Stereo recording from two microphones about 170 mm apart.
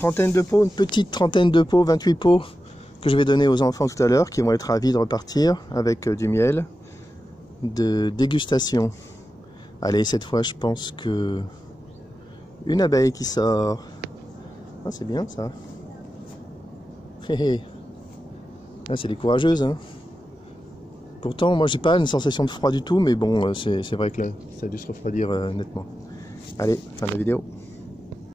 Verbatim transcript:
Trentaine de pots, une petite trentaine de pots, vingt-huit pots que je vais donner aux enfants tout à l'heure, qui vont être ravis de repartir avec du miel de dégustation. Allez, cette fois, je pense que une abeille qui sort. Ah, c'est bien ça. Ah, c'est des courageuses, hein. Pourtant, moi, j'ai pas une sensation de froid du tout, mais bon, c'est vrai que là, ça a dû se refroidir euh, nettement. Allez, fin de la vidéo.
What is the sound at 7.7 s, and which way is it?
Speech, 25° left (ahead or behind).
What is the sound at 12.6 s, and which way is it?
Speech, 25° left (ahead or behind).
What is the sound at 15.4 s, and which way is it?
Speech, 25° left (ahead or behind).